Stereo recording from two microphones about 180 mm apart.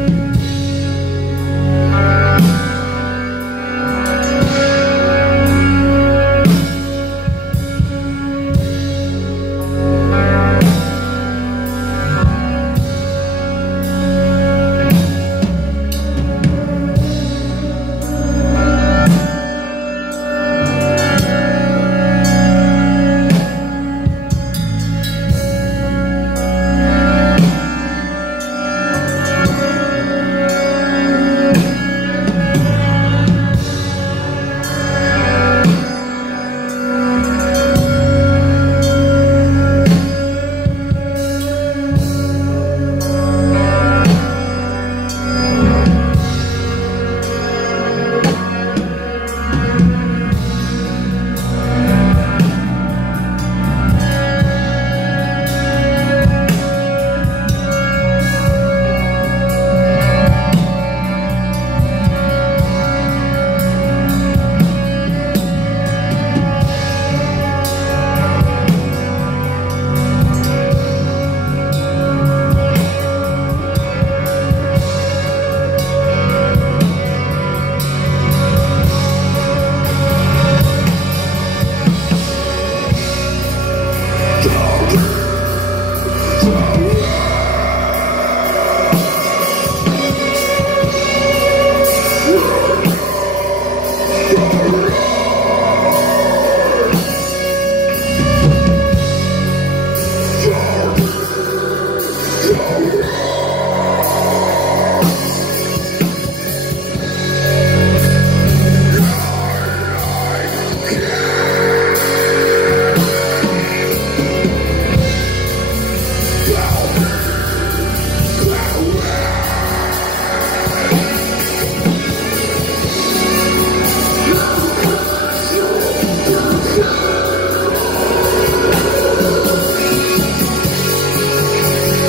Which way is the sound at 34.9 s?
55° right (ahead or behind).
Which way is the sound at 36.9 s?
60° right (ahead or behind).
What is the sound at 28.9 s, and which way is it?
Music, 60° right (ahead or behind).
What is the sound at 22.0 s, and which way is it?
Music, 60° right (ahead or behind).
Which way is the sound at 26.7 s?
55° right (ahead or behind).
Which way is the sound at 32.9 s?
35° right (ahead or behind).